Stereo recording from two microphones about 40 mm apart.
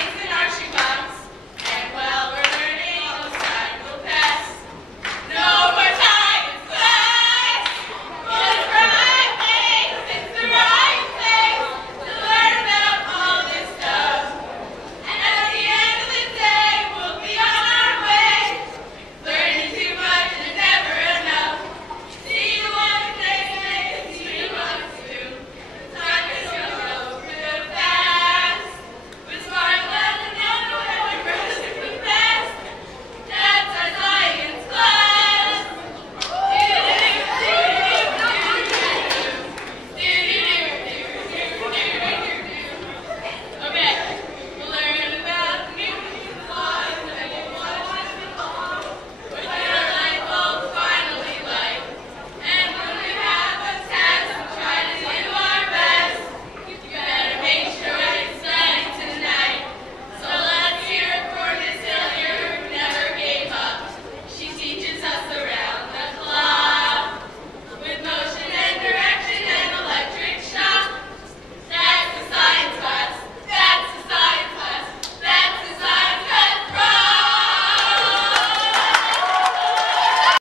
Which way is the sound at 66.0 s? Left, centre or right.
Centre.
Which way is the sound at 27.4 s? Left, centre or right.
Centre.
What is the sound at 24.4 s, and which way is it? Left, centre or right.
Choir, centre.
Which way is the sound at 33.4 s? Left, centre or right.
Centre.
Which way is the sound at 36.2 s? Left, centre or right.
Centre.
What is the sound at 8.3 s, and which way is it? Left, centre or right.
Chatter, centre.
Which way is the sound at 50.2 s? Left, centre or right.
Centre.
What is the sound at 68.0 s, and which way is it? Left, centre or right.
Choir, centre.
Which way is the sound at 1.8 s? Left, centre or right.
Centre.